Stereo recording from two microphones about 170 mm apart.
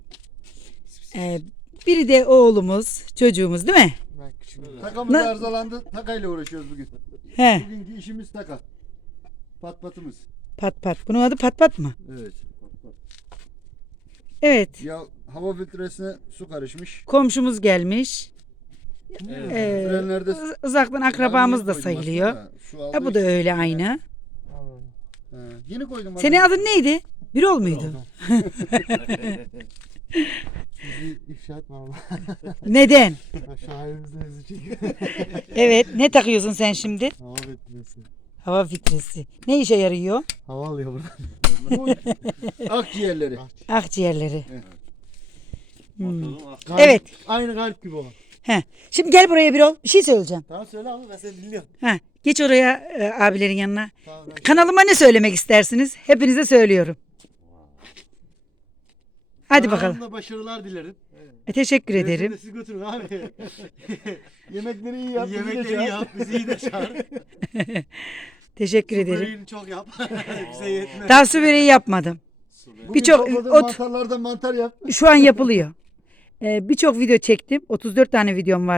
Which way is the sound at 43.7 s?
10° left (ahead or behind).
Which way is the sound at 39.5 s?
5° left (ahead or behind).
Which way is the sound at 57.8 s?
5° right (ahead or behind).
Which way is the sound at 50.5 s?
50° right (ahead or behind).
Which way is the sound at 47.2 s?
35° right (ahead or behind).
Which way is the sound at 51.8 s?
Centre (ahead or behind).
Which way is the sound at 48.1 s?
Centre (ahead or behind).